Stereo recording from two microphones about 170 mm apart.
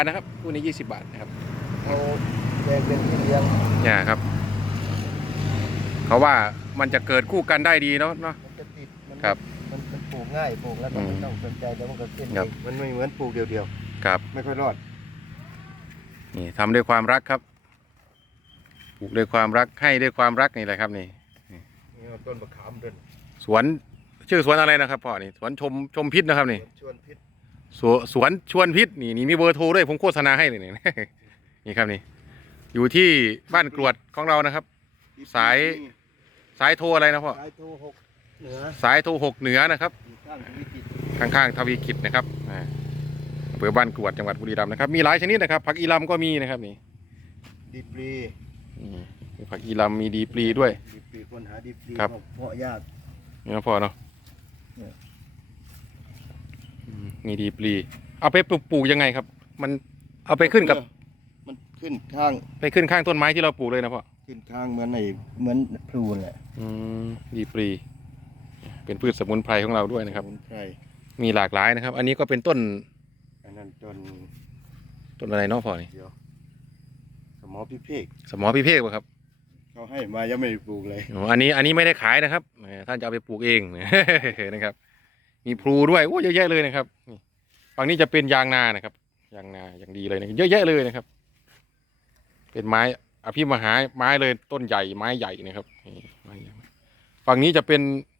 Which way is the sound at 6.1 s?
10° right (ahead or behind).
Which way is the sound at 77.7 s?
30° right (ahead or behind).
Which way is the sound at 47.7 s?
55° right (ahead or behind).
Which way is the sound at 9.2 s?
25° right (ahead or behind).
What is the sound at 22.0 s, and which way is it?
Speech, 90° right.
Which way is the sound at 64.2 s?
90° right.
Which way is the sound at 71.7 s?
30° right (ahead or behind).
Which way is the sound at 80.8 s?
55° right (ahead or behind).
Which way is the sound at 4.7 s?
30° right (ahead or behind).